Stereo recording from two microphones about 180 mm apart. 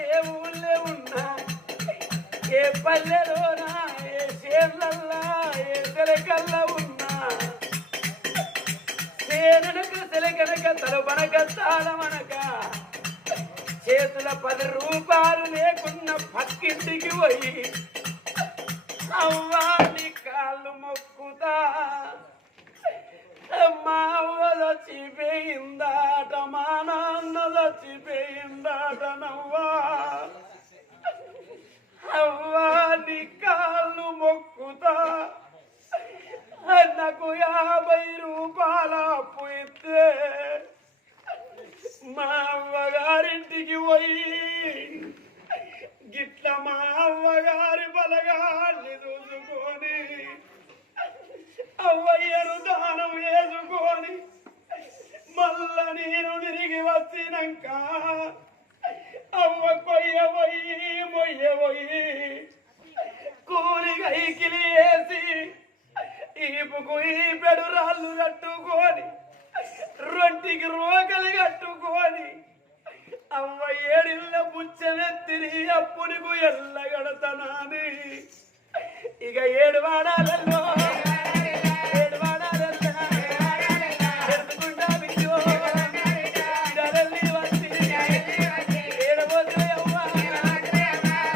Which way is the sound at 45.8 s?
50° right (ahead or behind).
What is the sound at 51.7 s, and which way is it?
Speech, 45° right (ahead or behind).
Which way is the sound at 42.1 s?
10° right (ahead or behind).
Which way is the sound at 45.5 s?
50° right (ahead or behind).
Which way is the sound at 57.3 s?
45° right (ahead or behind).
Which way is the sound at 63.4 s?
15° right (ahead or behind).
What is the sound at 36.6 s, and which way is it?
Speech, 10° right (ahead or behind).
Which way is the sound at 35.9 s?
10° right (ahead or behind).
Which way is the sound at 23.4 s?
10° right (ahead or behind).